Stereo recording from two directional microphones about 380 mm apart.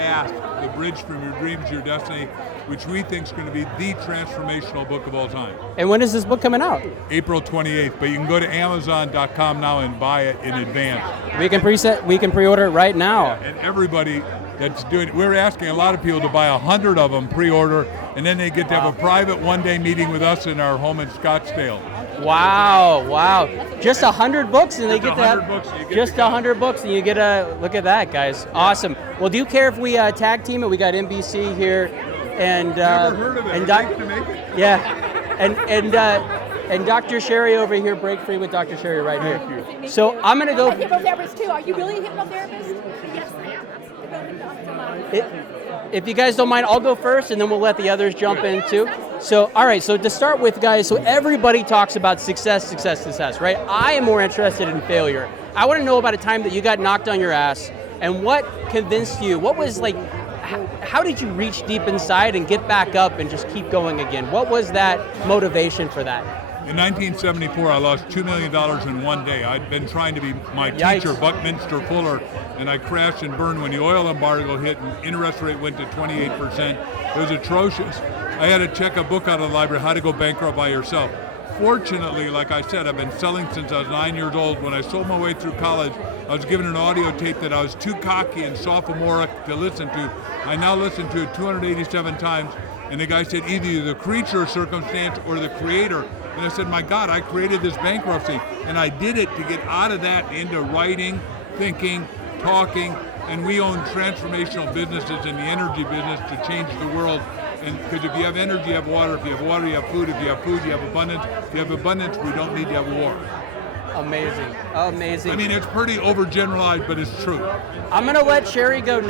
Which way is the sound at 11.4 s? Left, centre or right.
Centre.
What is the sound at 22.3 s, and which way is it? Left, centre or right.
Speech, centre.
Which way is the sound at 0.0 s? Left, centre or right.
Left.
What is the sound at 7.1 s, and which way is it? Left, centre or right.
Speech, left.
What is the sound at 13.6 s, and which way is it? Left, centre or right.
A man's voice, left.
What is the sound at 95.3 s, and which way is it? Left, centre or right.
A man's voice, left.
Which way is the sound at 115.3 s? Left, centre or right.
Left.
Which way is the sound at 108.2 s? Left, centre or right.
Left.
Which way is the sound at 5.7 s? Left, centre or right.
Centre.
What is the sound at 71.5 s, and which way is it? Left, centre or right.
Speech, left.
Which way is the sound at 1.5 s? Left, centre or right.
Left.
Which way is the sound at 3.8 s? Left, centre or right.
Left.